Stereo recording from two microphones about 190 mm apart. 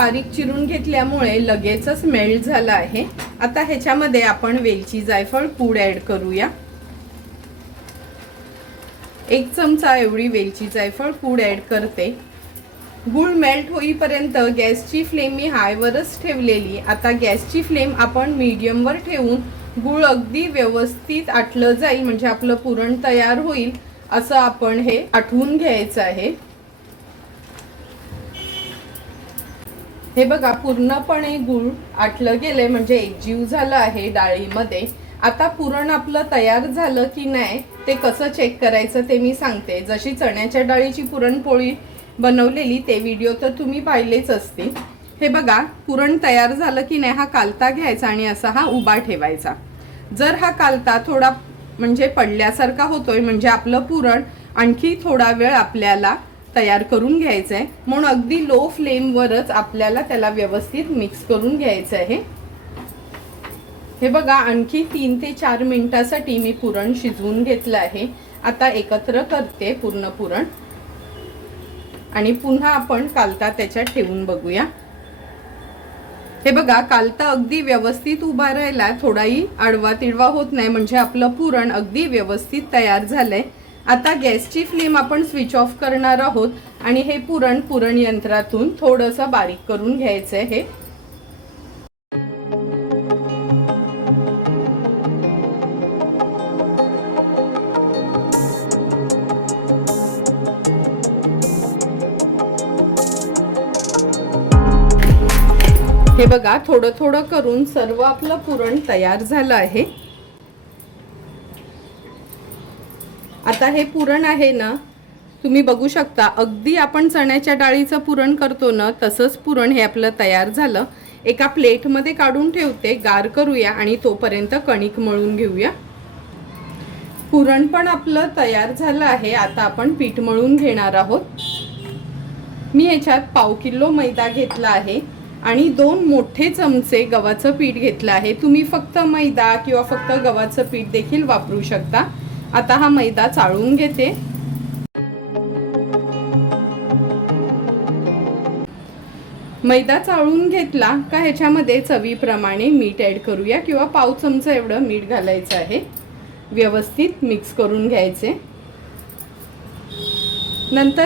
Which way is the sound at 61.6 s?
55° right (ahead or behind).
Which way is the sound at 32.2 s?
55° right (ahead or behind).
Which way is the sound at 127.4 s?
65° right (ahead or behind).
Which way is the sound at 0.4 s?
65° right (ahead or behind).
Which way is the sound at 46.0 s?
55° right (ahead or behind).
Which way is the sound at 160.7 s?
55° right (ahead or behind).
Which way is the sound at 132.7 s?
60° right (ahead or behind).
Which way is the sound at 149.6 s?
65° right (ahead or behind).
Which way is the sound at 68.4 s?
55° right (ahead or behind).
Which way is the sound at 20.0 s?
65° right (ahead or behind).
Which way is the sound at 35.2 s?
50° right (ahead or behind).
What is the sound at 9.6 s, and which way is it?
A woman's voice, 60° right (ahead or behind).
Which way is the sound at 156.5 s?
50° right (ahead or behind).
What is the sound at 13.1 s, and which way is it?
A woman's voice, 60° right (ahead or behind).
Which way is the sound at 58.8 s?
50° right (ahead or behind).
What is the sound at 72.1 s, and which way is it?
A woman's voice, 55° right (ahead or behind).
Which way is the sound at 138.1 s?
65° right (ahead or behind).